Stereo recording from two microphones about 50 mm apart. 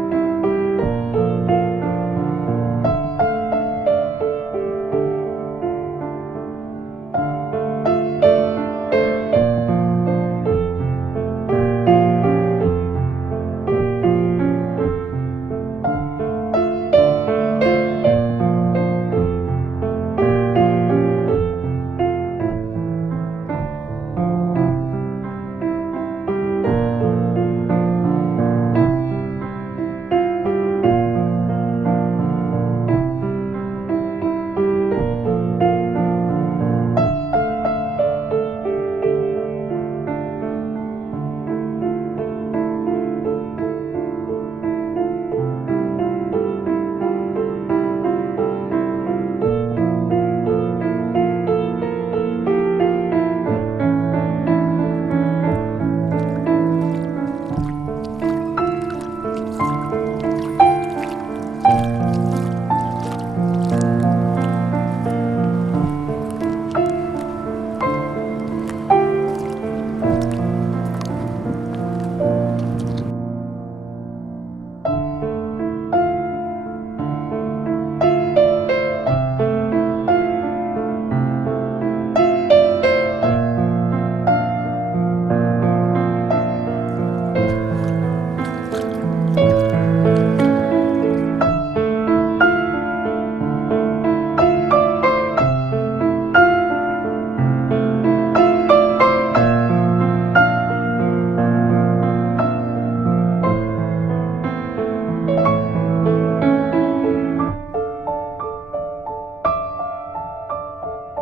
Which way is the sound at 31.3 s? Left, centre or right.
Centre.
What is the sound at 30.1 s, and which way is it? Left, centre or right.
Music, centre.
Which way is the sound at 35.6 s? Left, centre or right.
Centre.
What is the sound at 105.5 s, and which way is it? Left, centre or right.
Music, left.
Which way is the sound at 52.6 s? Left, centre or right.
Left.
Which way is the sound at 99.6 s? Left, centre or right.
Left.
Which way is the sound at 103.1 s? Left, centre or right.
Left.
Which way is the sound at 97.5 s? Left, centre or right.
Left.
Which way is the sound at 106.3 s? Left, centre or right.
Centre.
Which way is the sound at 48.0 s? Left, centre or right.
Centre.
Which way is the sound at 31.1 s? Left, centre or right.
Left.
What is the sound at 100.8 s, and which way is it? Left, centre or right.
Music, left.